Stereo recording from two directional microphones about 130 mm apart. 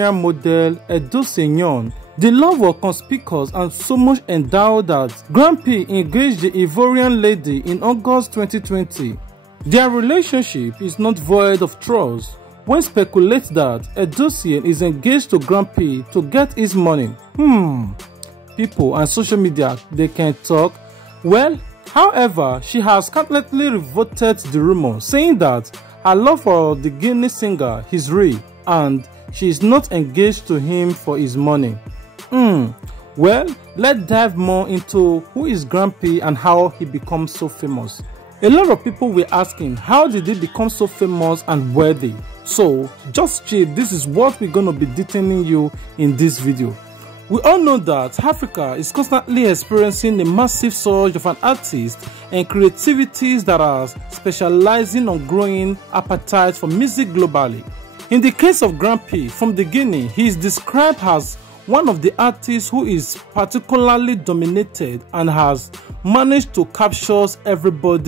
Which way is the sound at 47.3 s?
50° right (ahead or behind).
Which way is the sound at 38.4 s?
50° right (ahead or behind).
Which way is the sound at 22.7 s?
35° right (ahead or behind).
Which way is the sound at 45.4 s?
30° right (ahead or behind).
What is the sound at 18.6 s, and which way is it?
Speech, 35° right (ahead or behind).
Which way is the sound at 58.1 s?
60° right (ahead or behind).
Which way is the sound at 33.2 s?
45° right (ahead or behind).